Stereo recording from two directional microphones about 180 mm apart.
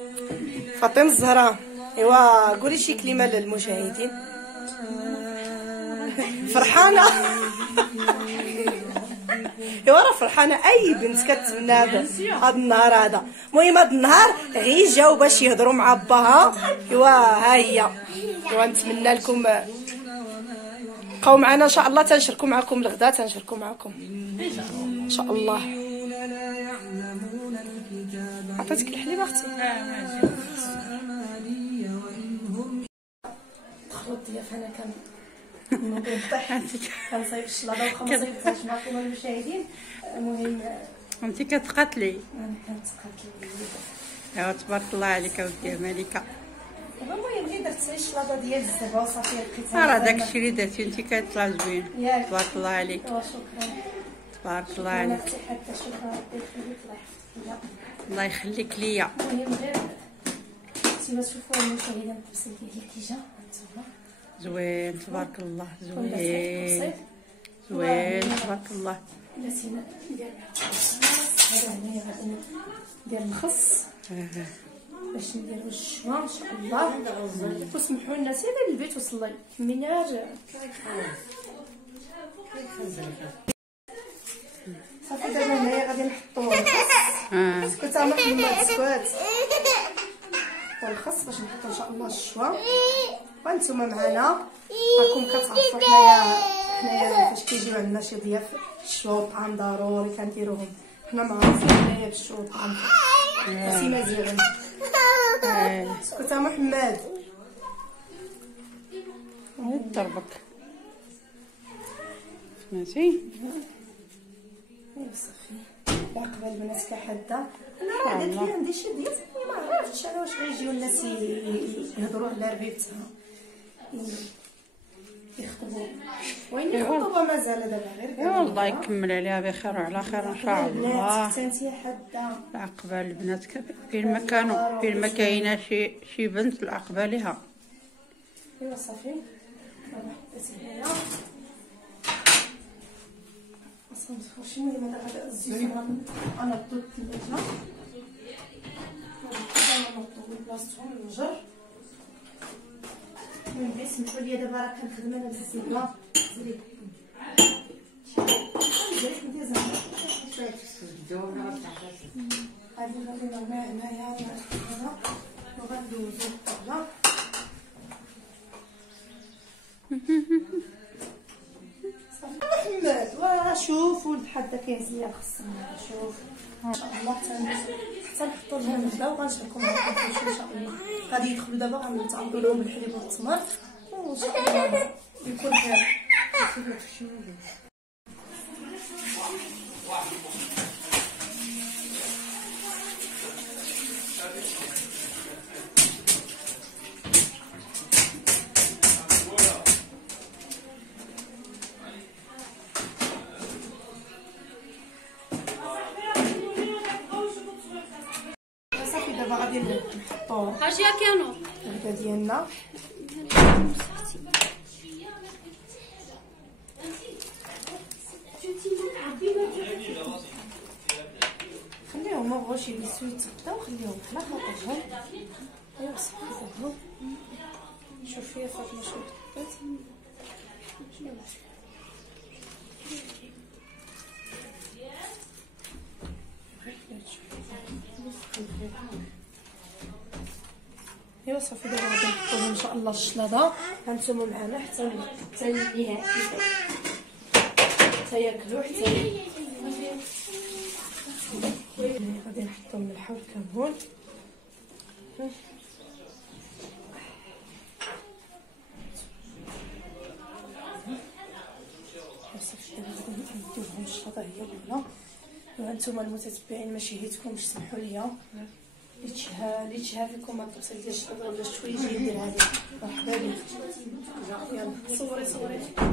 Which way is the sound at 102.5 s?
20° right (ahead or behind).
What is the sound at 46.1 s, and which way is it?
A woman's voice, centre (ahead or behind).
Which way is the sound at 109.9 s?
Centre (ahead or behind).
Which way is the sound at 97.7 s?
20° right (ahead or behind).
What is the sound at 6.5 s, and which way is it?
A woman's voice, 20° right (ahead or behind).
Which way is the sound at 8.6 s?
20° right (ahead or behind).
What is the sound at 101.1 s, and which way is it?
Speech, 20° right (ahead or behind).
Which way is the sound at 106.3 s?
15° right (ahead or behind).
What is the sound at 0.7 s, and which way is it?
A man's voice, 5° right (ahead or behind).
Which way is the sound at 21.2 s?
10° right (ahead or behind).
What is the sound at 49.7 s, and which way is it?
A woman's voice, centre (ahead or behind).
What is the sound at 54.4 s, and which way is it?
A woman's voice, centre (ahead or behind).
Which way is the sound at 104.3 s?
15° right (ahead or behind).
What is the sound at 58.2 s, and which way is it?
A woman's voice, centre (ahead or behind).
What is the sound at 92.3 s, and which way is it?
A child's voice, 15° right (ahead or behind).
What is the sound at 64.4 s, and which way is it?
A woman's voice, centre (ahead or behind).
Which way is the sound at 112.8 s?
Centre (ahead or behind).